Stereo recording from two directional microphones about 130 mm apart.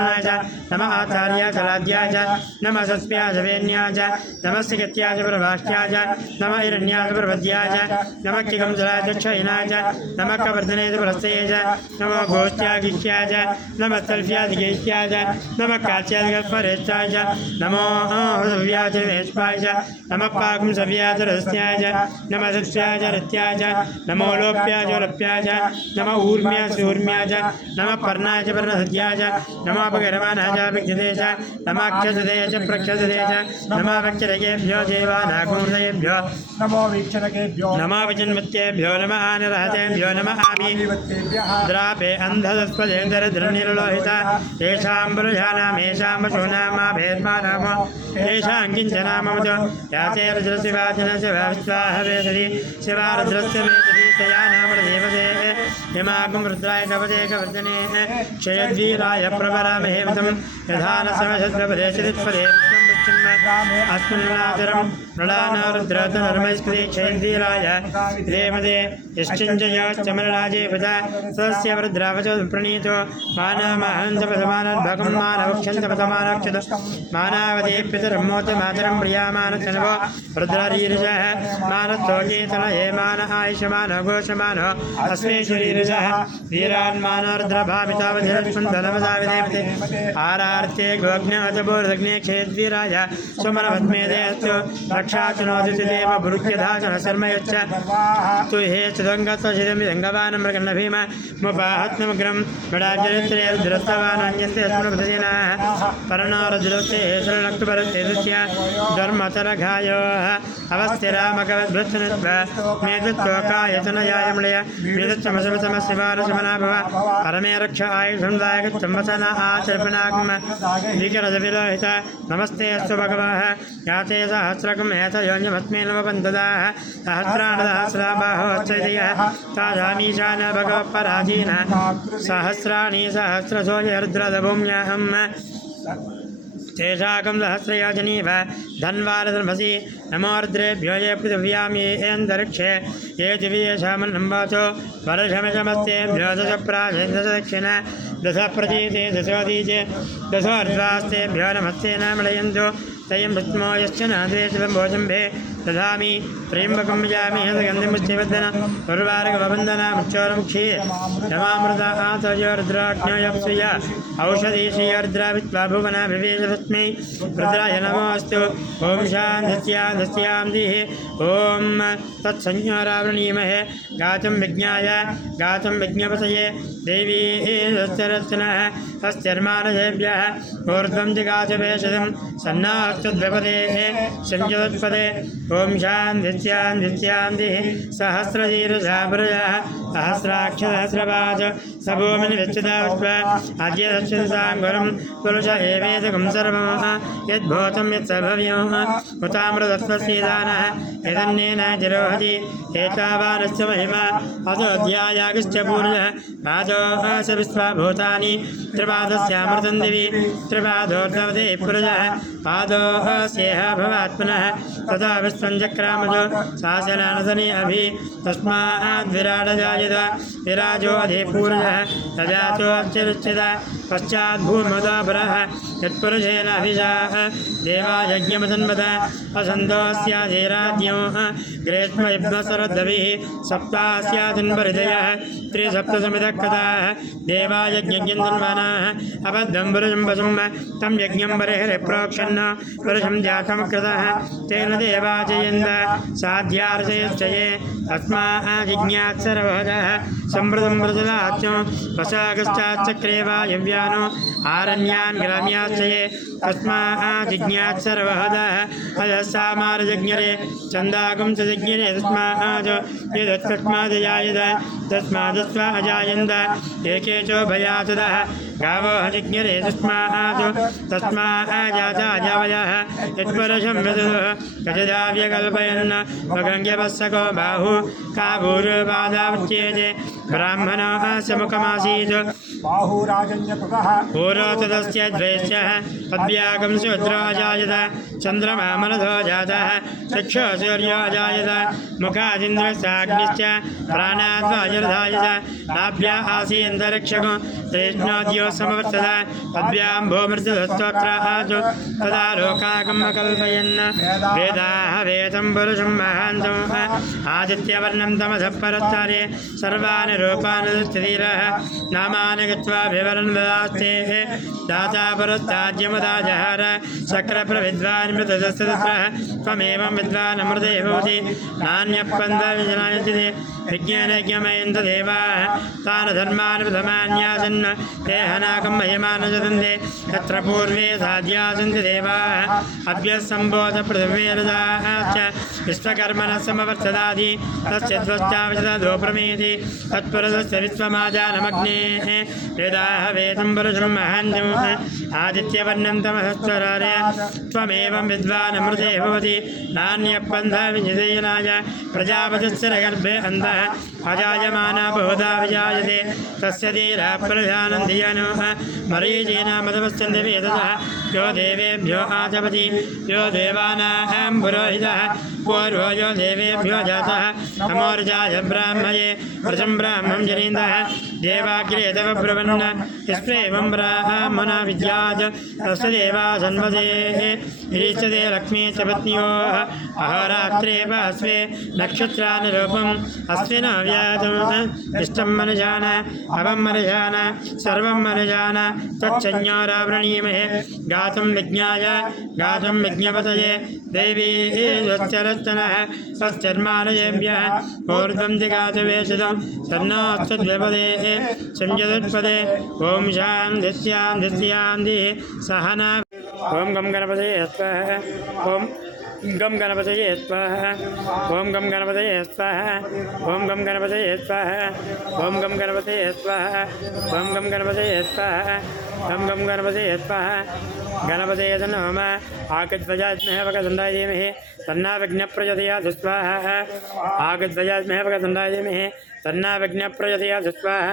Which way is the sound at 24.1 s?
30° left (ahead or behind).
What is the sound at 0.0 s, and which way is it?
Speech, 30° left (ahead or behind).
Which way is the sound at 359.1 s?
35° left (ahead or behind).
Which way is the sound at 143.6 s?
30° left (ahead or behind).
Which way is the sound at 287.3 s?
35° left (ahead or behind).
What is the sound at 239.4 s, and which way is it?
A man's voice, 30° left (ahead or behind).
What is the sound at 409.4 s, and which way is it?
A man's voice, 30° right (ahead or behind).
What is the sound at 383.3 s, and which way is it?
Speech, 35° left (ahead or behind).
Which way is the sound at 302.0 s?
35° left (ahead or behind).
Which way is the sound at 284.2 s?
30° left (ahead or behind).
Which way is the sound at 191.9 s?
30° left (ahead or behind).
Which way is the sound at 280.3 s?
25° left (ahead or behind).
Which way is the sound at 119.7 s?
30° left (ahead or behind).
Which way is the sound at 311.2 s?
30° left (ahead or behind).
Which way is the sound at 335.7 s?
35° left (ahead or behind).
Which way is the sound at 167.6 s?
30° left (ahead or behind).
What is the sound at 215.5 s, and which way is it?
Speech, 35° left (ahead or behind).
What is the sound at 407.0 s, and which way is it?
A man's voice, 25° right (ahead or behind).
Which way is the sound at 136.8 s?
25° left (ahead or behind).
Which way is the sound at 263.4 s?
30° left (ahead or behind).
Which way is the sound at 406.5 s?
25° right (ahead or behind).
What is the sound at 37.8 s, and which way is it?
A man's voice, 25° left (ahead or behind).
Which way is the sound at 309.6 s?
35° left (ahead or behind).